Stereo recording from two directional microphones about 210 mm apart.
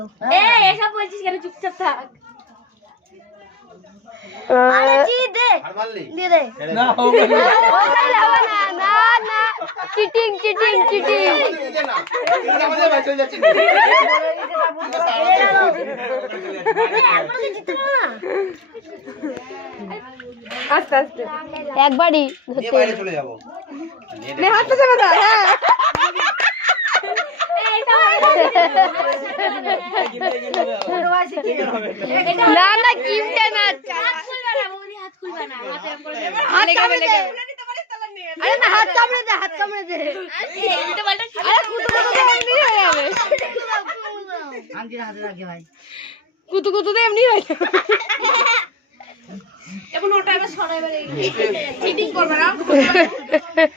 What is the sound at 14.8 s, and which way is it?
A child's voice, 55° right (ahead or behind).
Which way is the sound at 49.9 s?
40° right (ahead or behind).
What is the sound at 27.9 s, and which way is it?
Chatter, 20° left (ahead or behind).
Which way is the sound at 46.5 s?
25° left (ahead or behind).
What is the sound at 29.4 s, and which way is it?
Speech, 15° left (ahead or behind).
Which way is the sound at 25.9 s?
35° right (ahead or behind).